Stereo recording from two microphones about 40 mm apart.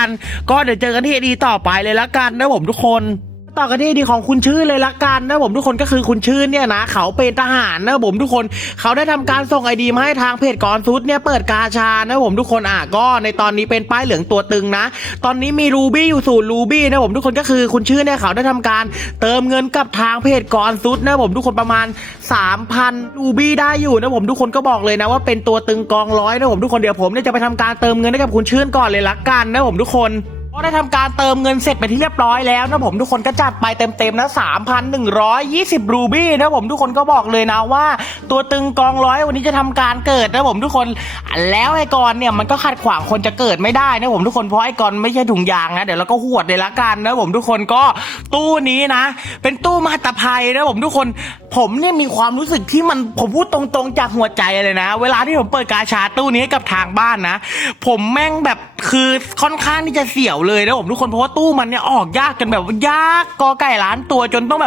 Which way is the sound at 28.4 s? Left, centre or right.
Left.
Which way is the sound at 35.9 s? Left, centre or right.
Left.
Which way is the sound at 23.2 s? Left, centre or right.
Left.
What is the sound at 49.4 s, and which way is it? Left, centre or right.
Speech, centre.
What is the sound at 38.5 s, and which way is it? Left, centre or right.
Speech, left.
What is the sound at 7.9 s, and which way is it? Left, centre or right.
Speech, left.